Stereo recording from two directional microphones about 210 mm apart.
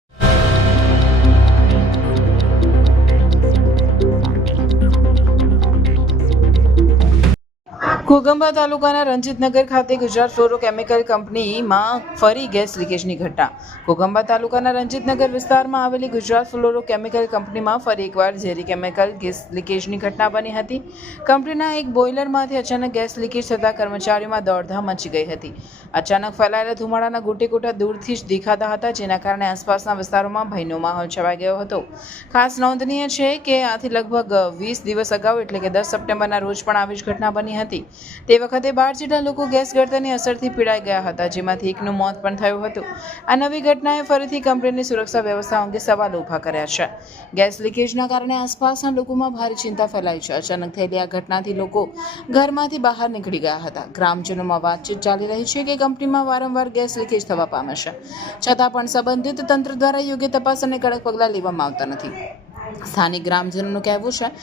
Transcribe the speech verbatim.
ઘોઘંબા તાલુકાના રણજીતનગર ખાતે ગુજરાત ફ્લોરોકેમિકલ કંપનીમાં ફરી ગેસ લીકેજની ઘટના. ઘોઘંબા તાલુકાના રણજીતનગર વિસ્તારમાં આવેલી ગુજરાત ફ્લોરોકેમિકલ કંપનીમાં ફરી એકવાર ઝેરી કેમિકલ ગેસ લીકેજની ઘટના બની હતી. કંપનીના એક બોઇલરમાંથી અચાનક ગેસ લીકેજ થતાં કર્મચારીઓમાં દોડધામ મચી ગઈ હતી. અચાનક ફેલાયેલા ધુમાડાના ગોટેગોટા દૂરથી જ દેખાતા હતા, જેના કારણે આસપાસના વિસ્તારોમાં ભયનો માહોલ છવાઈ ગયો હતો. ખાસ નોંધનીય છે કે આથી લગભગ વીસ દિવસ અગાઉ એટલે કે દસ સપ્ટેમ્બરના રોજ પણ આવી જ ઘટના બની હતી. તે વખતે બાર જેટલા લોકો ગેસ ગળતરની અસરથી પીડાઈ ગયા હતા, જેમાંથી એકનું મોત પણ થયું હતું. આ નવી ઘટનાએ ફરીથી કંપનીની સુરક્ષા વ્યવસ્થા અંગે સવાલ ઊભા કર્યા છે. ગેસ લીકેજના કારણે આસપાસના લોકોમાં ભારે ચિંતા ફેલાઈ છે. અચાનક થયેલી આ ઘટનાથી લોકો ઘરમાંથી બહાર નીકળી ગયા હતા. ગ્રામજનોમાં વાતચીત ચાલી રહી છે કે કંપનીમાં વારંવાર ગેસ લીકેજ થવા પામે છે, છતાં પણ સંબંધિત તંત્ર દ્વારા યોગ્ય તપાસ અને કડક પગલાં લેવામાં આવતા નથી. સ્થાનિક ગ્રામજનોનું કહેવું છે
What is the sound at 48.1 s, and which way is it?
Speech, 25° left (ahead or behind).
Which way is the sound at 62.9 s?
20° left (ahead or behind).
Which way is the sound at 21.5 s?
5° left (ahead or behind).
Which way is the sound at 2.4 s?
Centre (ahead or behind).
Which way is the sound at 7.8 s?
Centre (ahead or behind).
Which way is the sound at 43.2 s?
5° left (ahead or behind).